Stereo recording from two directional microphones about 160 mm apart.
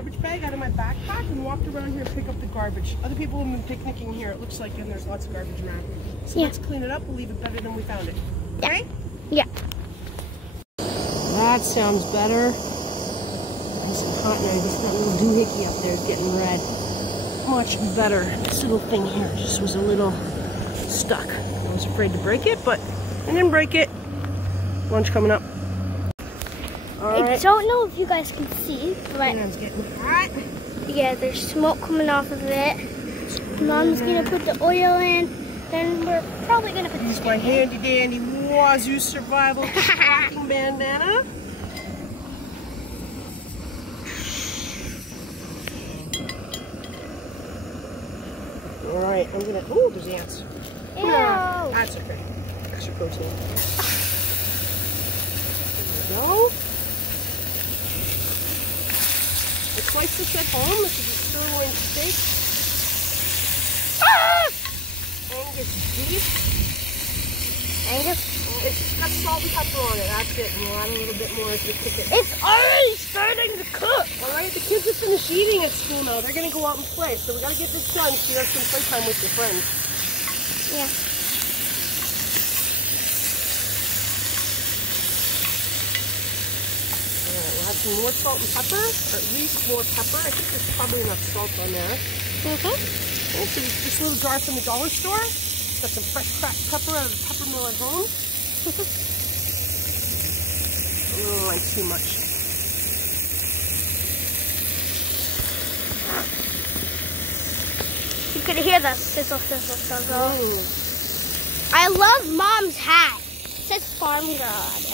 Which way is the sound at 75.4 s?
30° left (ahead or behind).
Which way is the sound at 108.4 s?
5° left (ahead or behind).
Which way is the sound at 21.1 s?
20° left (ahead or behind).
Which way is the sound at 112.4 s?
Centre (ahead or behind).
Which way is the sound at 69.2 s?
Centre (ahead or behind).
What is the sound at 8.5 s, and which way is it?
Speech, 15° left (ahead or behind).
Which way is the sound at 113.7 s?
30° left (ahead or behind).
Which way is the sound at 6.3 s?
25° left (ahead or behind).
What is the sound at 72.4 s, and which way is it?
Speech, 25° left (ahead or behind).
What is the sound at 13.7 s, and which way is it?
Speech, 30° left (ahead or behind).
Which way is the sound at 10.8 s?
25° left (ahead or behind).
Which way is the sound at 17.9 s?
15° left (ahead or behind).